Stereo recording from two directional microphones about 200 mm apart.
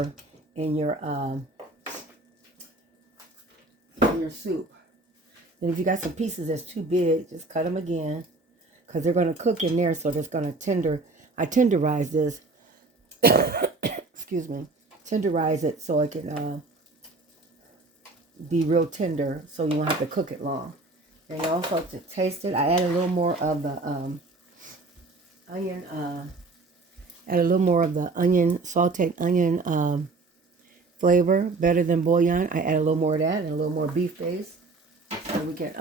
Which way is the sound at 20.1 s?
45° right (ahead or behind).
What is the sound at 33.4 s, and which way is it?
Frying, 45° right (ahead or behind).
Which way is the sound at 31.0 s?
40° right (ahead or behind).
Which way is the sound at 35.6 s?
45° right (ahead or behind).